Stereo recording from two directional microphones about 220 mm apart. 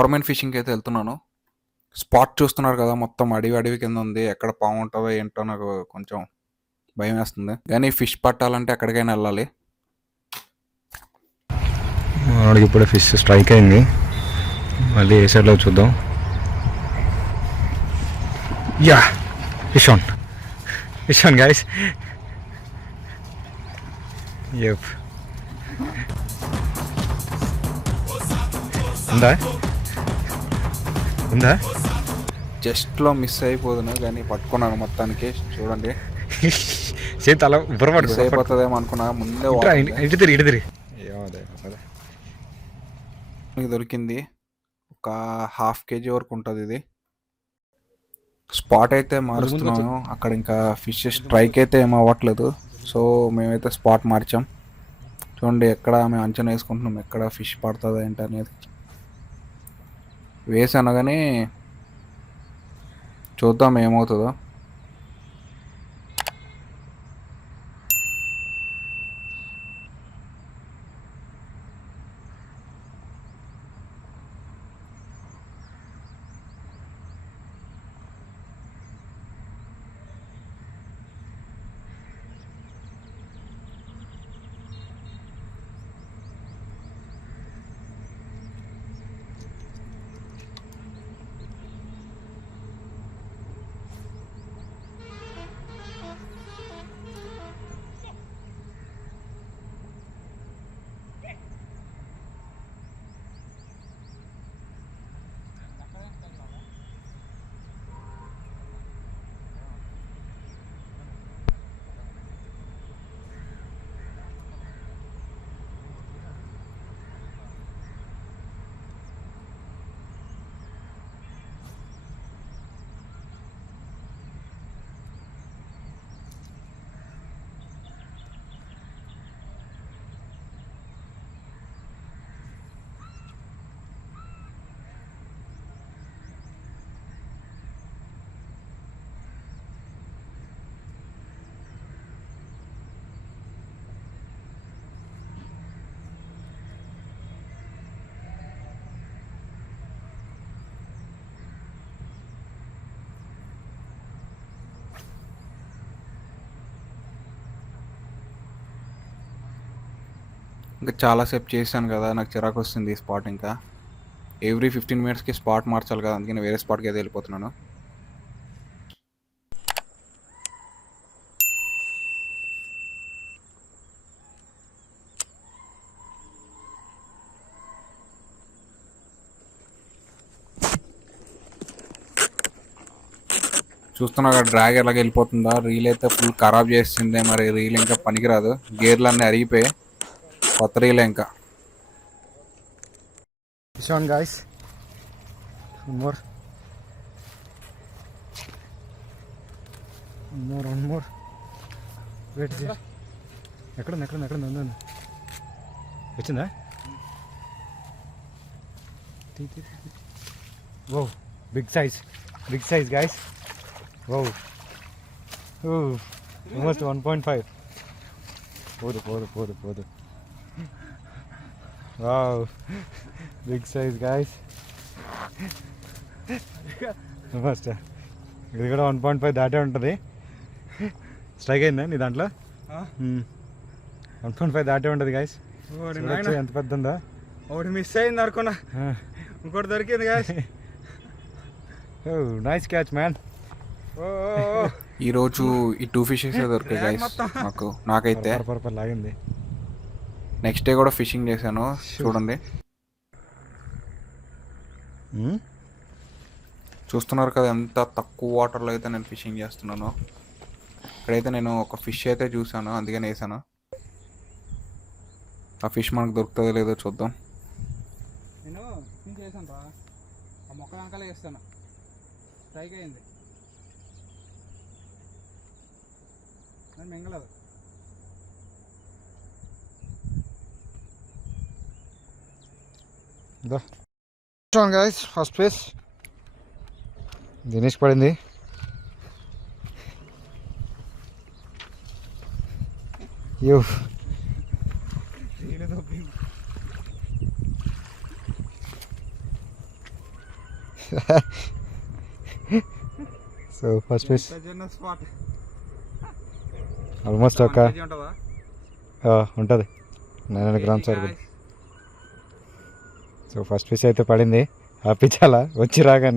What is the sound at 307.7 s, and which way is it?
Speech, 5° right (ahead or behind).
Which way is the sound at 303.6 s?
15° left (ahead or behind).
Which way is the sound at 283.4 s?
Centre (ahead or behind).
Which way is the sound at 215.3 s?
5° left (ahead or behind).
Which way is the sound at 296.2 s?
5° left (ahead or behind).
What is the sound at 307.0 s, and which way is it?
Speech, 5° left (ahead or behind).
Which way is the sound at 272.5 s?
20° right (ahead or behind).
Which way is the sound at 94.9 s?
5° left (ahead or behind).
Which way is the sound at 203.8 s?
10° right (ahead or behind).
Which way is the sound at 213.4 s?
10° right (ahead or behind).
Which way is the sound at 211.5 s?
5° left (ahead or behind).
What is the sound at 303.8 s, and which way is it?
A man's voice, 25° left (ahead or behind).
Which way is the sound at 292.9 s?
10° right (ahead or behind).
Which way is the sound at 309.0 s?
5° left (ahead or behind).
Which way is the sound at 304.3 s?
15° right (ahead or behind).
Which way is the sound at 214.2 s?
10° right (ahead or behind).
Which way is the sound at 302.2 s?
5° left (ahead or behind).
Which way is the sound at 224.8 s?
Centre (ahead or behind).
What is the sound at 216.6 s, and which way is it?
Speech, 5° left (ahead or behind).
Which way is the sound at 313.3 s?
5° left (ahead or behind).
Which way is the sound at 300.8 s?
5° left (ahead or behind).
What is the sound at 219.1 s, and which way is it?
Speech, centre (ahead or behind).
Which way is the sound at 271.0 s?
15° right (ahead or behind).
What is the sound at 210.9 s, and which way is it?
Speech, 25° left (ahead or behind).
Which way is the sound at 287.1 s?
Centre (ahead or behind).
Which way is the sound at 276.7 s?
20° right (ahead or behind).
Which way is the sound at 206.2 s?
Centre (ahead or behind).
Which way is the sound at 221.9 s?
Centre (ahead or behind).